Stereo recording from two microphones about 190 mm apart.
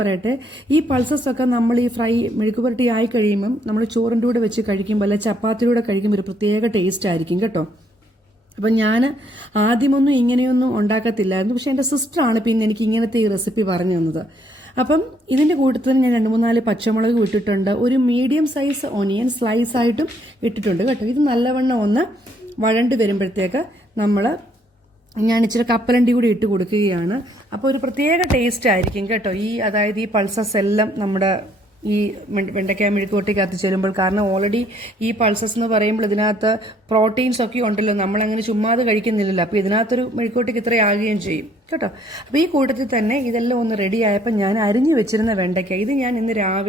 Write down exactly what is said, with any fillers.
പറയട്ടെ, ഈ പൾസസ് ഒക്കെ നമ്മൾ ഈ ഫ്രൈ മെഴുക്കുപുരട്ടി ആയി കഴിയുമ്പം നമ്മൾ ചോറിൻ്റെ കൂടെ വെച്ച് കഴിക്കുമ്പോൾ അല്ല ചപ്പാത്തിയുടെ കഴിക്കുമ്പോൾ ഒരു പ്രത്യേക ടേസ്റ്റ് ആയിരിക്കും കേട്ടോ. അപ്പം ഞാൻ ആദ്യമൊന്നും ഇങ്ങനെയൊന്നും ഉണ്ടാക്കത്തില്ലായിരുന്നു. പക്ഷെ എൻ്റെ സിസ്റ്ററാണ് പിന്നെ എനിക്ക് ഇങ്ങനത്തെ ഈ റെസിപ്പി പറഞ്ഞു തന്നത്. അപ്പം ഇതിൻ്റെ കൂട്ടത്തിൽ ഞാൻ രണ്ട് മൂന്നാല് പച്ചമുളക് ഇട്ടിട്ടുണ്ട്, ഒരു മീഡിയം സൈസ് ഒനിയൻ സ്ലൈസ് ആയിട്ടും ഇട്ടിട്ടുണ്ട് കേട്ടോ. ഇത് നല്ലവണ്ണം ഒന്ന് വഴണ്ട് വരുമ്പോഴത്തേക്ക് നമ്മൾ ഞാൻ ഇച്ചിരി കപ്പലണ്ടി കൂടി ഇട്ട് കൊടുക്കുകയാണ്. അപ്പോൾ ഒരു പ്രത്യേക ടേസ്റ്റ് ആയിരിക്കും കേട്ടോ ഈ അതായത് ഈ പൾസസ് എല്ലാം നമ്മുടെ ഈ വെണ്ടയ്ക്ക മെഴുക്കുവരട്ടിക്കകത്ത് ചെല്ലുമ്പോൾ. കാരണം ഓൾറെഡി ഈ പൾസസ് എന്ന് പറയുമ്പോൾ ഇതിനകത്ത് പ്രോട്ടീൻസ് ഒക്കെ ഉണ്ടല്ലോ, നമ്മളങ്ങനെ ചുമ്മാതെ കഴിക്കുന്നില്ലല്ലോ. അപ്പോൾ ഇതിനകത്തൊരു മെഴുക്കുവരട്ടിക്ക് ഇത്രയാകുകയും ചെയ്യും കേട്ടോ. അപ്പോൾ ഈ കൂട്ടത്തിൽ തന്നെ ഇതെല്ലാം ഒന്ന് റെഡി ആയപ്പോൾ ഞാൻ അരിഞ്ഞു വെച്ചിരുന്ന വെണ്ടയ്ക്ക ഇത് ഞാൻ ഇന്ന് രാവിലെ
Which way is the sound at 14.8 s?
75° right (ahead or behind).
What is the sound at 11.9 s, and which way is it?
Speech, 65° right (ahead or behind).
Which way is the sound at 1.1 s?
70° right (ahead or behind).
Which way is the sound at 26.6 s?
25° right (ahead or behind).